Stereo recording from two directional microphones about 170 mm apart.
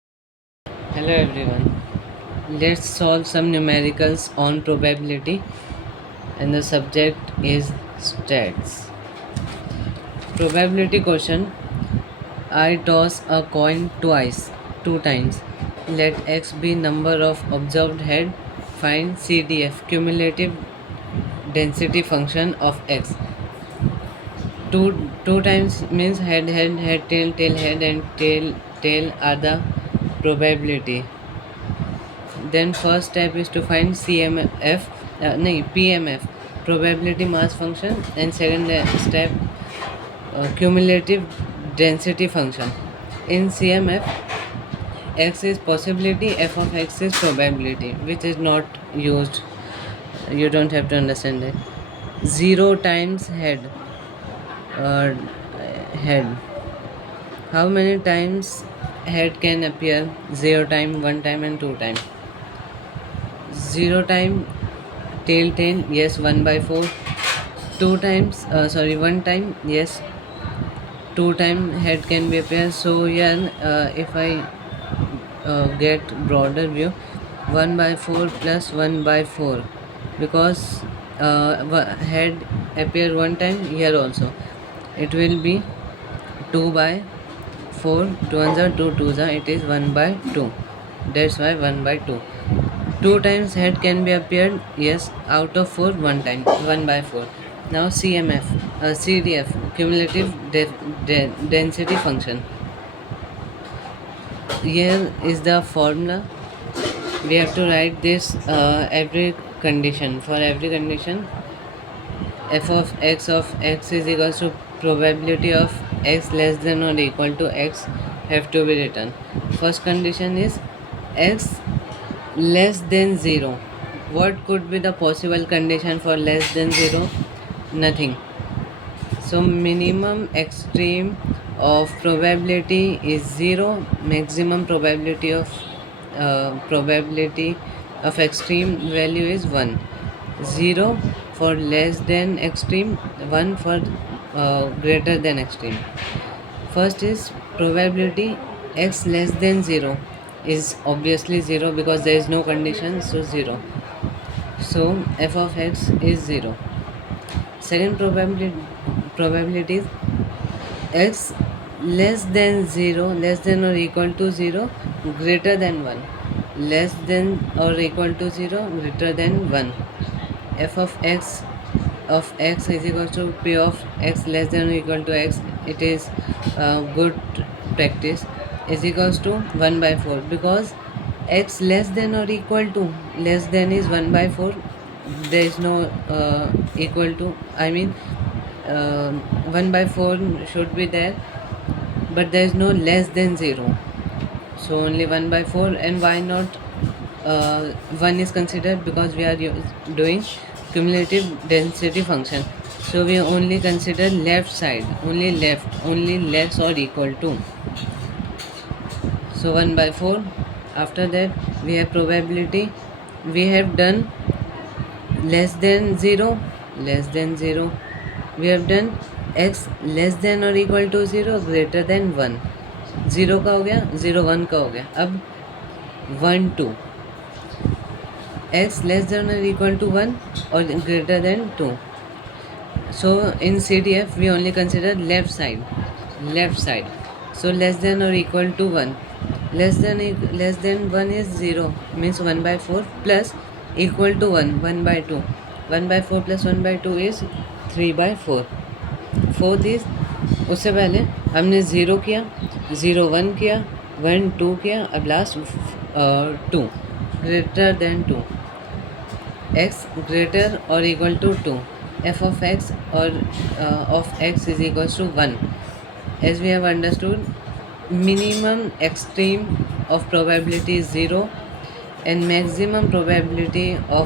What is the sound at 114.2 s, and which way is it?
Speech, 55° right (ahead or behind).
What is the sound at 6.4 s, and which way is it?
Speech, 55° right (ahead or behind).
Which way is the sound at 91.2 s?
70° right (ahead or behind).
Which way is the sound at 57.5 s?
75° right (ahead or behind).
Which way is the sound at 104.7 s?
65° right (ahead or behind).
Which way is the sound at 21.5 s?
55° right (ahead or behind).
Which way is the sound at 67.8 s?
70° right (ahead or behind).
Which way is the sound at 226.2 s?
60° right (ahead or behind).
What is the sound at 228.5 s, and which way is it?
Speech, 65° right (ahead or behind).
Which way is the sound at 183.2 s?
65° right (ahead or behind).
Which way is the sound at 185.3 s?
60° right (ahead or behind).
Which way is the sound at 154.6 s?
60° right (ahead or behind).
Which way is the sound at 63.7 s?
70° right (ahead or behind).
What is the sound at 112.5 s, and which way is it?
Speech, 60° right (ahead or behind).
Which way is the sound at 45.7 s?
60° right (ahead or behind).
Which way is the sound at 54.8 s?
70° right (ahead or behind).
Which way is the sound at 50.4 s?
70° right (ahead or behind).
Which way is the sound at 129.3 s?
60° right (ahead or behind).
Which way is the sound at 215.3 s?
70° right (ahead or behind).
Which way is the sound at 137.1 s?
60° right (ahead or behind).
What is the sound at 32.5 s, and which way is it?
Speech, 65° right (ahead or behind).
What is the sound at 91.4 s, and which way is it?
Speech, 65° right (ahead or behind).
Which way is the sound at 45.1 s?
60° right (ahead or behind).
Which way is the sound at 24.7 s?
65° right (ahead or behind).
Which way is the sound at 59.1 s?
60° right (ahead or behind).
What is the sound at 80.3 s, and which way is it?
Speech, 75° right (ahead or behind).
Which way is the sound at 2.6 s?
60° right (ahead or behind).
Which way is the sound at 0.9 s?
45° right (ahead or behind).